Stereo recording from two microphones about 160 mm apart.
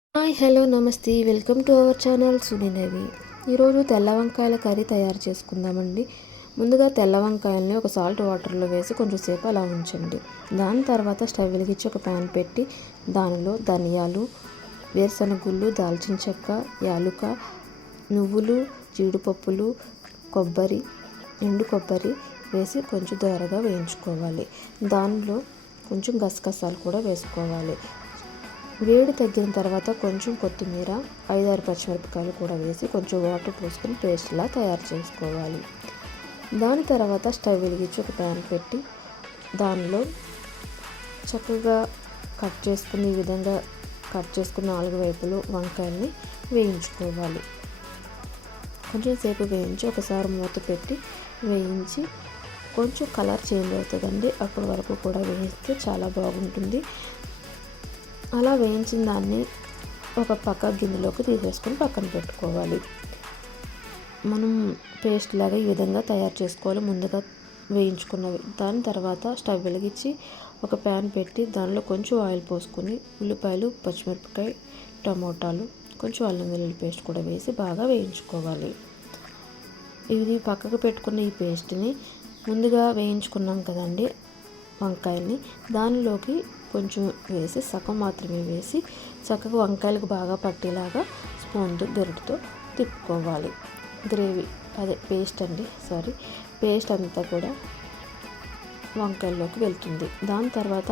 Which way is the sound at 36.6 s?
25° left (ahead or behind).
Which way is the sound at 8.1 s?
15° left (ahead or behind).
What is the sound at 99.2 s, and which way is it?
Speech, 15° left (ahead or behind).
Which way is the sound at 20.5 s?
20° left (ahead or behind).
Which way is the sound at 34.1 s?
25° left (ahead or behind).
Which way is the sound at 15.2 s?
20° left (ahead or behind).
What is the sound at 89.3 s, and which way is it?
Speech, 15° left (ahead or behind).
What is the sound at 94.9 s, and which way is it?
Speech, 15° left (ahead or behind).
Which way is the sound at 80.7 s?
15° left (ahead or behind).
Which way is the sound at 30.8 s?
20° left (ahead or behind).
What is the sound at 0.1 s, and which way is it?
Speech, 35° left (ahead or behind).